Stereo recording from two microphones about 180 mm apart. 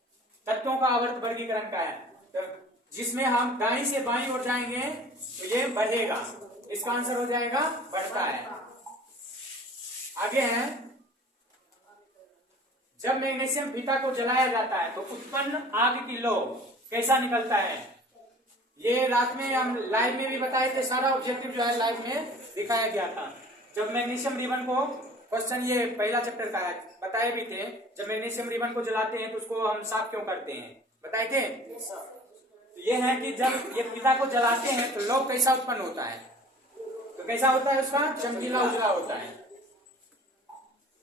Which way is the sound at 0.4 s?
15° right (ahead or behind).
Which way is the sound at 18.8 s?
15° right (ahead or behind).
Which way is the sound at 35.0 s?
20° right (ahead or behind).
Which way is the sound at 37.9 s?
15° right (ahead or behind).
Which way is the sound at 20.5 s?
20° right (ahead or behind).